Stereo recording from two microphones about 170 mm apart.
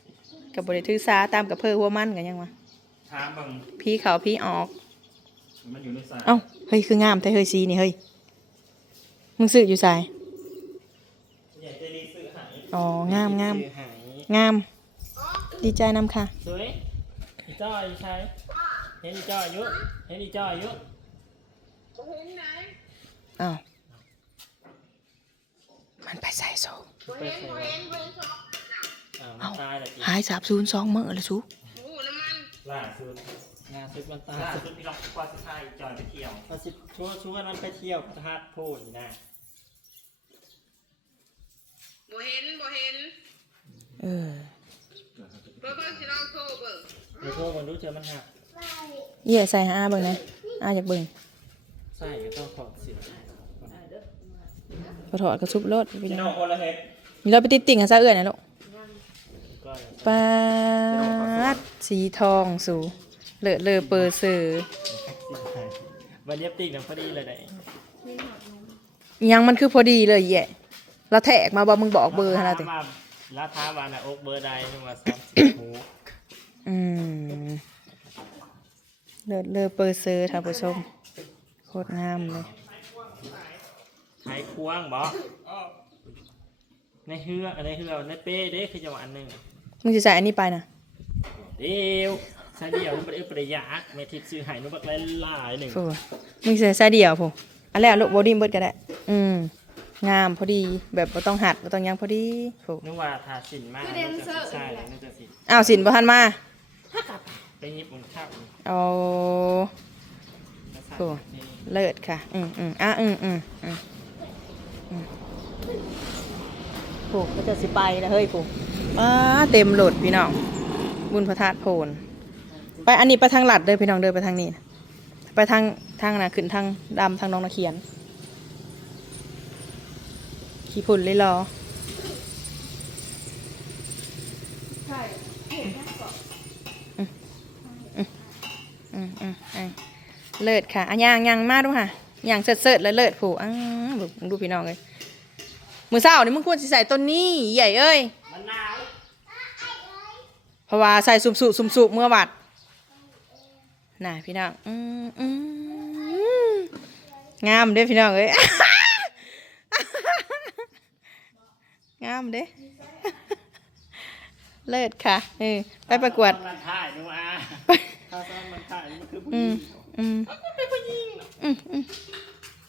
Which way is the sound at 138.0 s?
15° right (ahead or behind).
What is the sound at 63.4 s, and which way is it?
Speech, 5° right (ahead or behind).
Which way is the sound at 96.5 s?
10° right (ahead or behind).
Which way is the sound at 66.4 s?
20° right (ahead or behind).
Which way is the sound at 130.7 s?
25° right (ahead or behind).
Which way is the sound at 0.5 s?
5° right (ahead or behind).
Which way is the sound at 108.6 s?
15° right (ahead or behind).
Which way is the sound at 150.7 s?
10° right (ahead or behind).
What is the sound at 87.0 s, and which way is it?
Speech, 10° right (ahead or behind).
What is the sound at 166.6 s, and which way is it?
Speech, 10° right (ahead or behind).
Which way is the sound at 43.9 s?
35° right (ahead or behind).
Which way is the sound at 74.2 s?
20° right (ahead or behind).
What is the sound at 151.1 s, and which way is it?
Speech, 15° right (ahead or behind).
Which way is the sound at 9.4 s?
25° right (ahead or behind).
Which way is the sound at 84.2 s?
15° right (ahead or behind).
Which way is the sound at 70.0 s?
20° right (ahead or behind).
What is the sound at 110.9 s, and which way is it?
Speech, 5° right (ahead or behind).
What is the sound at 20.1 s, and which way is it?
A woman's voice, 20° right (ahead or behind).